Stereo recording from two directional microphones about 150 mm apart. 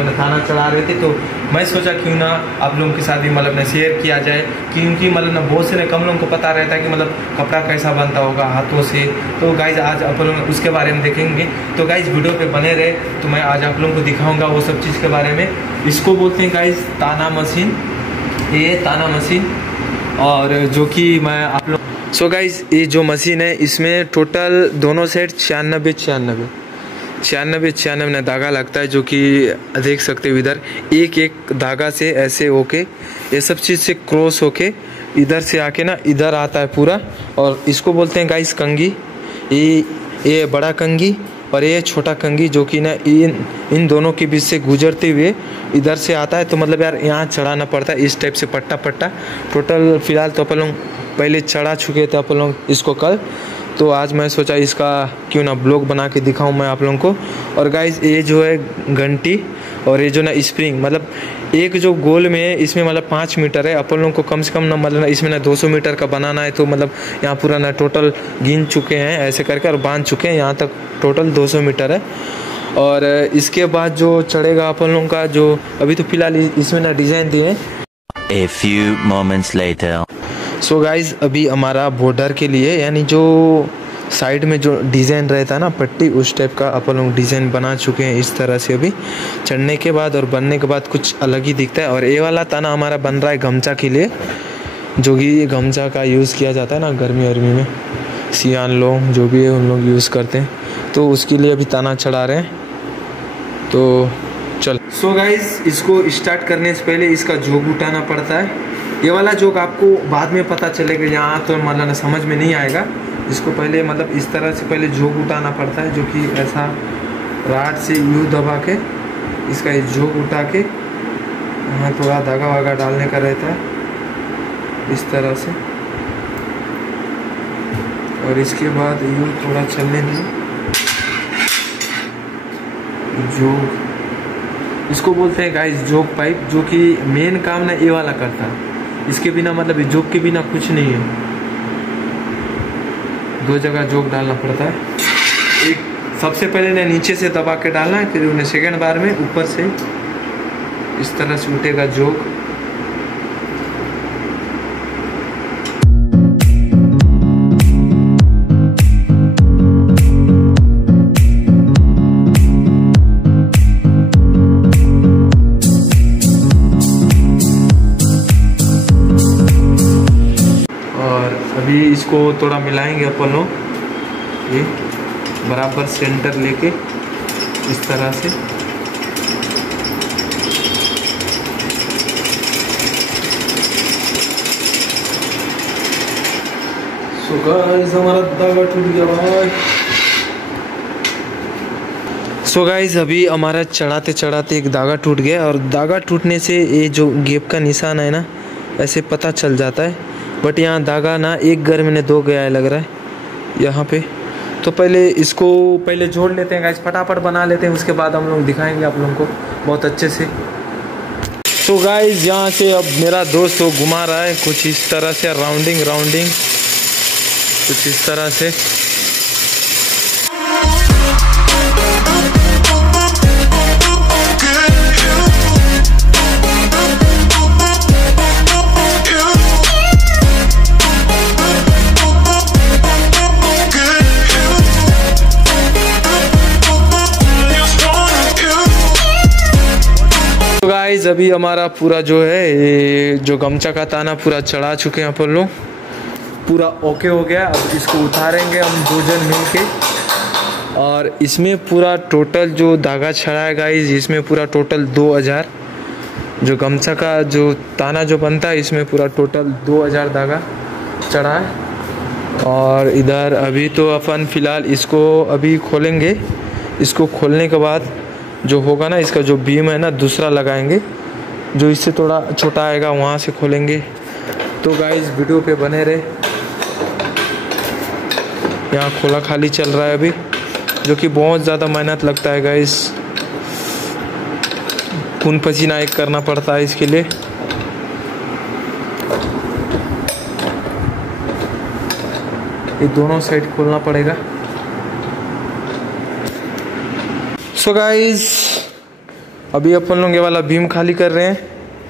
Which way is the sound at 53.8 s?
25° right (ahead or behind).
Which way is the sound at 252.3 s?
5° right (ahead or behind).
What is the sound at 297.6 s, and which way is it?
Speech, 25° right (ahead or behind).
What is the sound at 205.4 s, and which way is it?
A man's voice, 15° right (ahead or behind).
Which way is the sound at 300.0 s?
10° right (ahead or behind).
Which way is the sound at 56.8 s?
5° right (ahead or behind).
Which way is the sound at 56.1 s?
20° right (ahead or behind).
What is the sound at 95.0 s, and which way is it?
Speech, centre (ahead or behind).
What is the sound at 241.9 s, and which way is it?
Mantra, 20° right (ahead or behind).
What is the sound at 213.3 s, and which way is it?
Speech, 5° left (ahead or behind).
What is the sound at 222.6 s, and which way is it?
Music, centre (ahead or behind).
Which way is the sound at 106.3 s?
5° left (ahead or behind).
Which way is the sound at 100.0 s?
30° right (ahead or behind).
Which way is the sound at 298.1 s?
50° right (ahead or behind).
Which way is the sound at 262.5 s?
5° right (ahead or behind).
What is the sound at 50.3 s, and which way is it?
A man's voice, 5° right (ahead or behind).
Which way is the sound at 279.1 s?
10° right (ahead or behind).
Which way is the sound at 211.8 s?
25° right (ahead or behind).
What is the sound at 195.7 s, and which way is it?
A man's voice, 10° left (ahead or behind).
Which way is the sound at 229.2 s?
Centre (ahead or behind).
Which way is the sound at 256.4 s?
20° right (ahead or behind).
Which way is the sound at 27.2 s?
10° right (ahead or behind).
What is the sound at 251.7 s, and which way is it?
Mantra, 30° right (ahead or behind).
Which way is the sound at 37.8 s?
10° right (ahead or behind).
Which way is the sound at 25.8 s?
35° right (ahead or behind).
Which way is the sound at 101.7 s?
10° right (ahead or behind).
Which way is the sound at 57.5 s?
20° right (ahead or behind).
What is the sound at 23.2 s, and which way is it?
A man's voice, 20° right (ahead or behind).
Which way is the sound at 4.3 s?
15° right (ahead or behind).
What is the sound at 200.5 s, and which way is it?
A man's voice, 5° right (ahead or behind).